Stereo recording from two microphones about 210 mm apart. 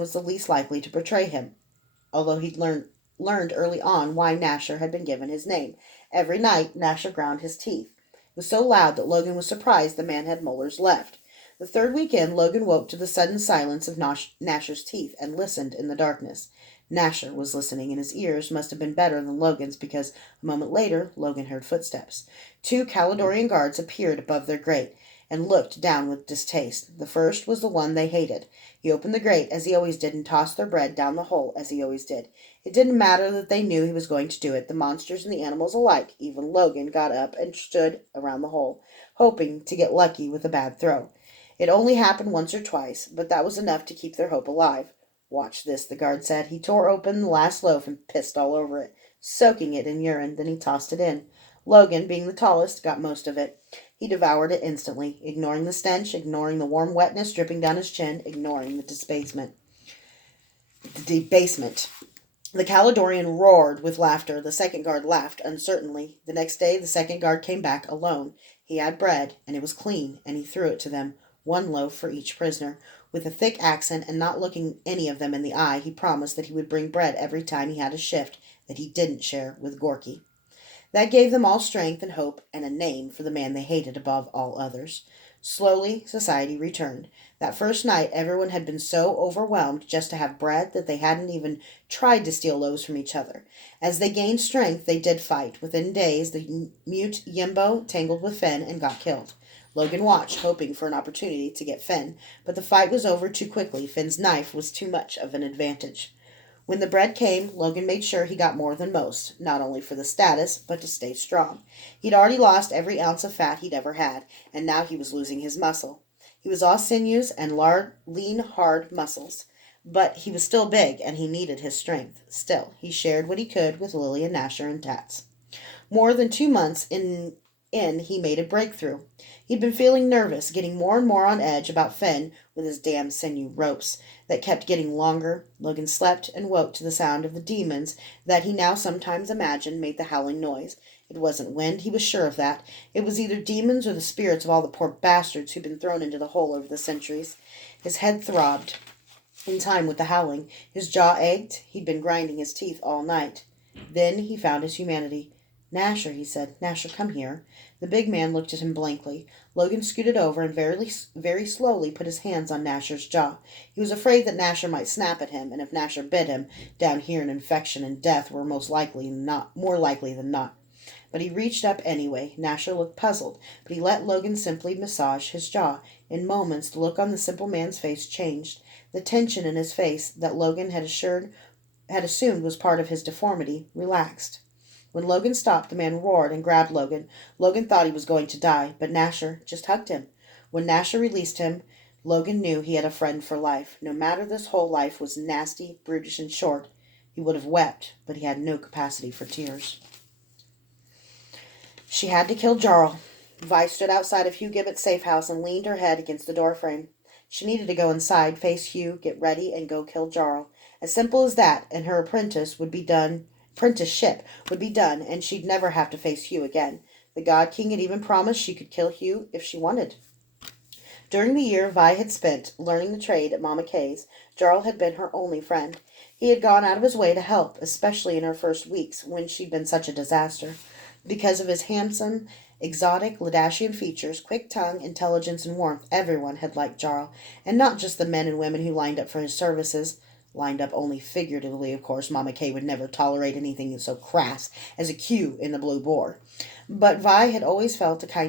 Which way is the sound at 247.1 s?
35° left (ahead or behind).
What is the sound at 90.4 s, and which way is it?
Speech, 40° left (ahead or behind).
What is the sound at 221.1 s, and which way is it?
Speech, 45° left (ahead or behind).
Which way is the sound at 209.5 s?
45° left (ahead or behind).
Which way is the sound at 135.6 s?
40° left (ahead or behind).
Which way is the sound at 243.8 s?
40° left (ahead or behind).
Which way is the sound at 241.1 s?
35° left (ahead or behind).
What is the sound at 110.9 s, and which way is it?
Speech, 35° left (ahead or behind).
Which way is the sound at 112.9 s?
40° left (ahead or behind).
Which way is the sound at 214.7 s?
45° left (ahead or behind).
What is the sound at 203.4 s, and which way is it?
Speech, 45° left (ahead or behind).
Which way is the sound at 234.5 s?
40° left (ahead or behind).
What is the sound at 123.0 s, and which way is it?
Speech, 45° left (ahead or behind).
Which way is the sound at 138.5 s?
40° left (ahead or behind).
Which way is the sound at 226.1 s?
40° left (ahead or behind).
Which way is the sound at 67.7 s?
40° left (ahead or behind).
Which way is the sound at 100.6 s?
40° left (ahead or behind).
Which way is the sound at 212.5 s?
40° left (ahead or behind).